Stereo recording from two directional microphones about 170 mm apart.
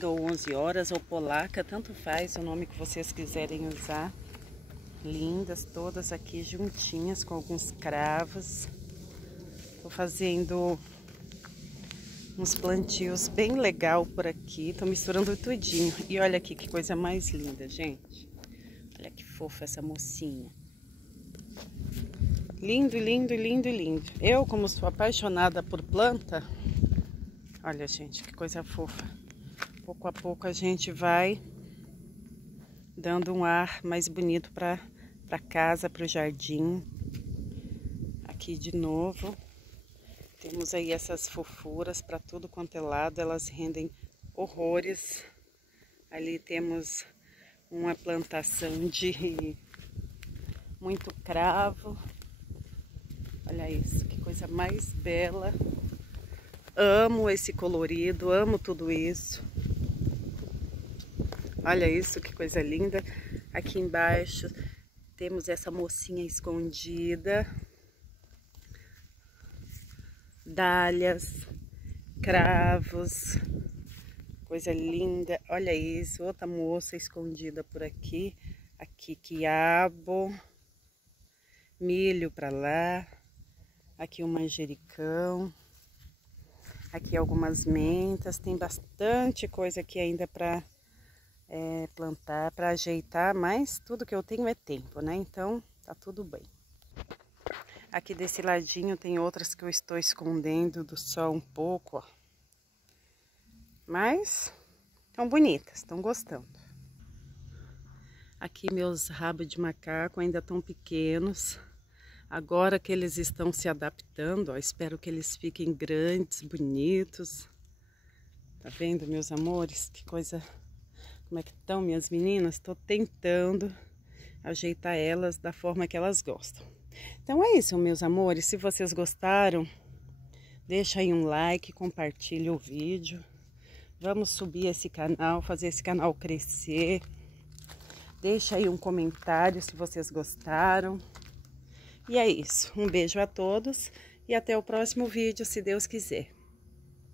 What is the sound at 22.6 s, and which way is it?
Speech, 5° left (ahead or behind).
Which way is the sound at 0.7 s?
10° right (ahead or behind).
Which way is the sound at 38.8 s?
Centre (ahead or behind).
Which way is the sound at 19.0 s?
15° right (ahead or behind).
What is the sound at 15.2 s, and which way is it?
A woman's voice, centre (ahead or behind).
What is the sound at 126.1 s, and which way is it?
Speech, centre (ahead or behind).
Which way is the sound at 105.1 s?
5° right (ahead or behind).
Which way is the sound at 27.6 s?
5° right (ahead or behind).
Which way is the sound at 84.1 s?
5° left (ahead or behind).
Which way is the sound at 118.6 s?
5° left (ahead or behind).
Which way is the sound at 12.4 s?
10° right (ahead or behind).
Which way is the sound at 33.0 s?
10° right (ahead or behind).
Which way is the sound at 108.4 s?
Centre (ahead or behind).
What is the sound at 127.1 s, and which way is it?
Speech, 20° left (ahead or behind).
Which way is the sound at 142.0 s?
Centre (ahead or behind).